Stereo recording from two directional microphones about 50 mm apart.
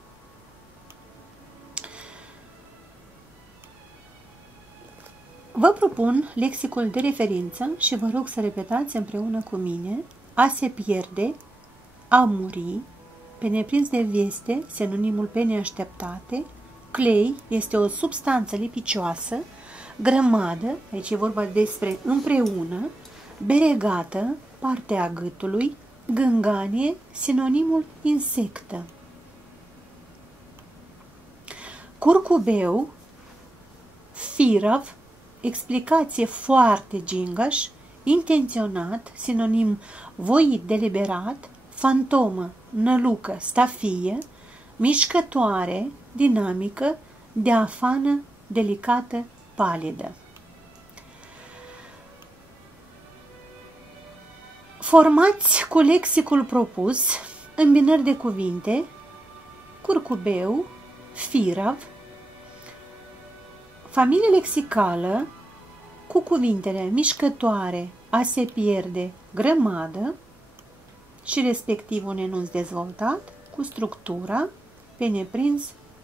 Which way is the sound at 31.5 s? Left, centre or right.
Right.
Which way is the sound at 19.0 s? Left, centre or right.
Right.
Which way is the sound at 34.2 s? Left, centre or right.
Right.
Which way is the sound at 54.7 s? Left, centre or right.
Right.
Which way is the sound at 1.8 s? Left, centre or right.
Right.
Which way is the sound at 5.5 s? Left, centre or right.
Right.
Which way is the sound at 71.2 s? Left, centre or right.
Right.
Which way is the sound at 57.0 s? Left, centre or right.
Right.